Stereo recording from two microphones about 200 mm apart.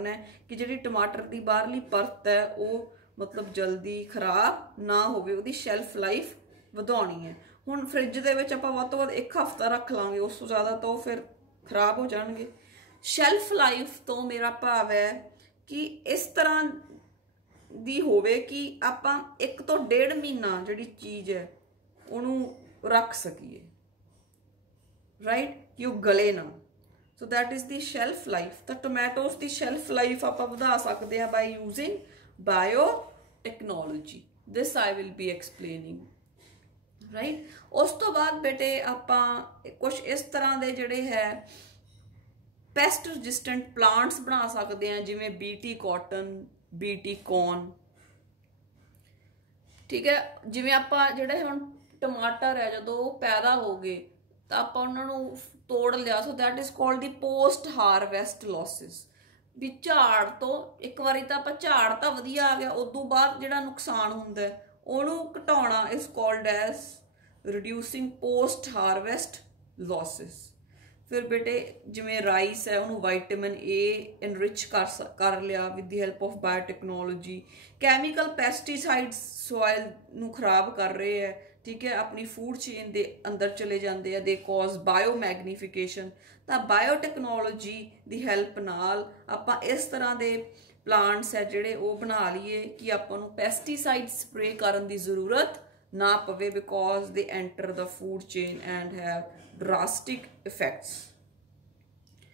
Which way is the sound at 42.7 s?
55° right (ahead or behind).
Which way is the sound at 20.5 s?
55° right (ahead or behind).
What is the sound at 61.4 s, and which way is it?
Speech, 50° right (ahead or behind).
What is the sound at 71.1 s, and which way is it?
Speech, 50° right (ahead or behind).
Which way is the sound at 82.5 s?
55° right (ahead or behind).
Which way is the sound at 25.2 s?
55° right (ahead or behind).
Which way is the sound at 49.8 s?
50° right (ahead or behind).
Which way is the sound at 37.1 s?
55° right (ahead or behind).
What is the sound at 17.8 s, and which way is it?
Speech, 55° right (ahead or behind).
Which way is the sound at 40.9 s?
55° right (ahead or behind).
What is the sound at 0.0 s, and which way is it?
Speech, 55° right (ahead or behind).